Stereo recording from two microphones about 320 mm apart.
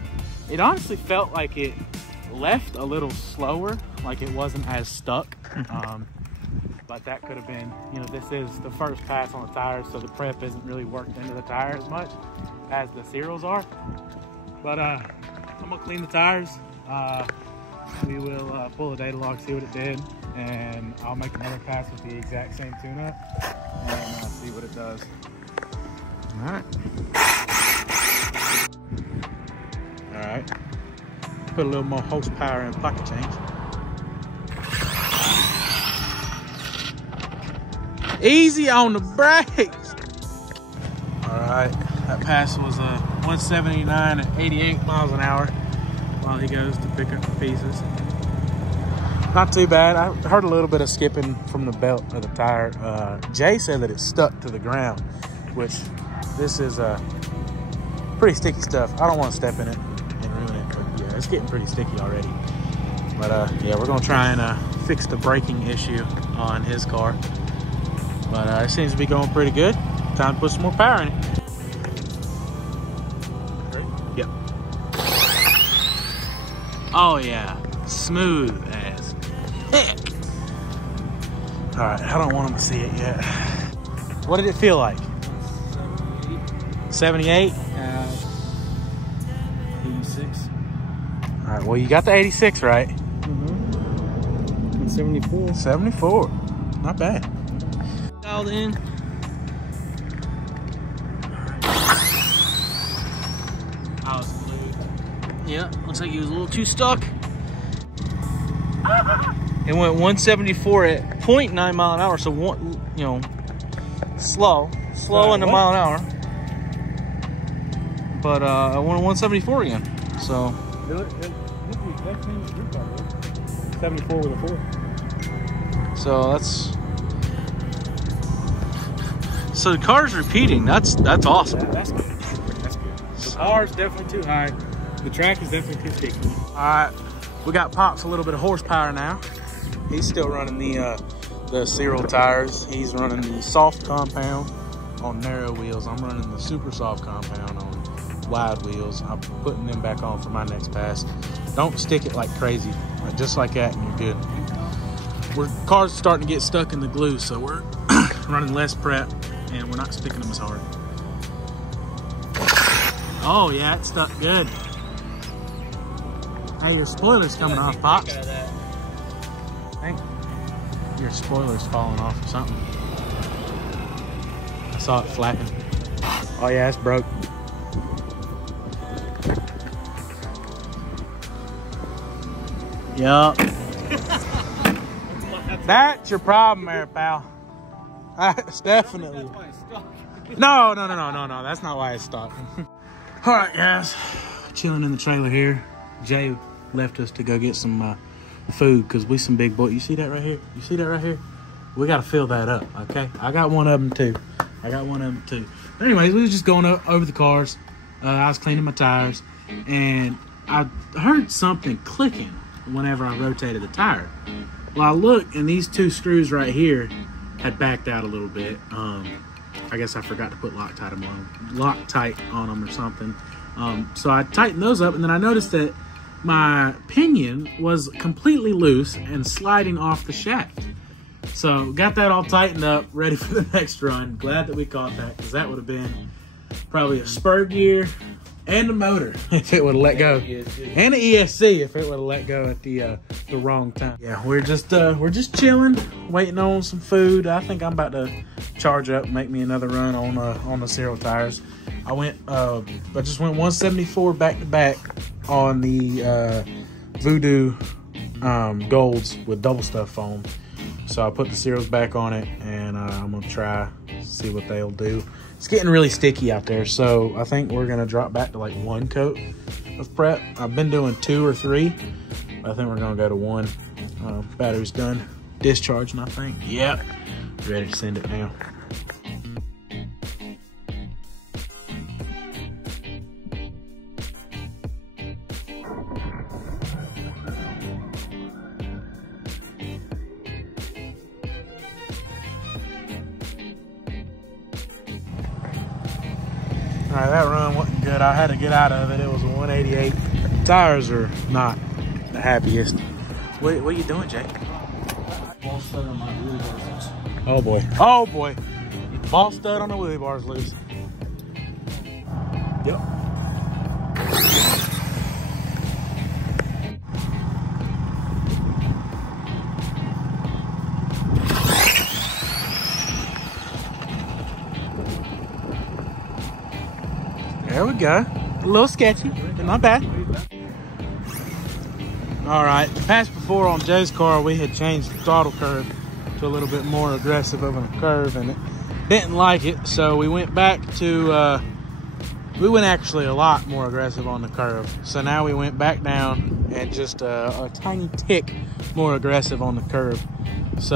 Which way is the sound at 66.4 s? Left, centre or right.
Centre.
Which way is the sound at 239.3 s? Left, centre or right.
Left.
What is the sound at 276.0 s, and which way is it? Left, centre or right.
Speech, centre.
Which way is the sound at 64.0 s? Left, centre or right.
Centre.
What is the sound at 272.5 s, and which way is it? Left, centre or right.
Speech, centre.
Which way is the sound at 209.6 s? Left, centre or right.
Left.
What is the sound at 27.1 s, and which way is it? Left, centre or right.
Scratch, centre.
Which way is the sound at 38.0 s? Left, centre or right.
Centre.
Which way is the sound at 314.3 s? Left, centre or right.
Centre.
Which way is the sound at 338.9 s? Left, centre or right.
Centre.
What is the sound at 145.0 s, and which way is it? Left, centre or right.
Speech, centre.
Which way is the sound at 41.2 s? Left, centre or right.
Centre.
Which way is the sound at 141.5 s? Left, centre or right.
Centre.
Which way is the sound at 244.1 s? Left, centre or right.
Centre.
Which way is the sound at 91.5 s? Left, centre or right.
Centre.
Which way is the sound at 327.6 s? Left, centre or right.
Centre.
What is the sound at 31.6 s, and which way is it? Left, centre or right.
Speech, centre.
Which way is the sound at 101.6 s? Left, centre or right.
Centre.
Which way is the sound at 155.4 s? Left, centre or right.
Centre.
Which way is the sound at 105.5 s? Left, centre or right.
Centre.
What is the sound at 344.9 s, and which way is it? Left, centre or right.
Speech, centre.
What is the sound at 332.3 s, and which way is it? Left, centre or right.
Speech, centre.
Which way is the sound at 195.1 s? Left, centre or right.
Left.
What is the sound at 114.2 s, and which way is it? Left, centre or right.
Speech, centre.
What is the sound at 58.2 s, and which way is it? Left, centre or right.
Speech, centre.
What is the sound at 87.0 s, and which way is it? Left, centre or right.
Speech, centre.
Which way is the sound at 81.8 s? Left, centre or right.
Centre.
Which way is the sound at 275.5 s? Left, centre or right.
Left.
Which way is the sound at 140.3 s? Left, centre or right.
Centre.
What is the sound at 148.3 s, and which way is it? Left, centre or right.
Speech, centre.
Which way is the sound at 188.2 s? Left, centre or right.
Centre.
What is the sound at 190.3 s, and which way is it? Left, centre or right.
Speech, centre.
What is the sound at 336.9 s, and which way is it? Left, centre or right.
Speech, centre.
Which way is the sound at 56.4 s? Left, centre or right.
Centre.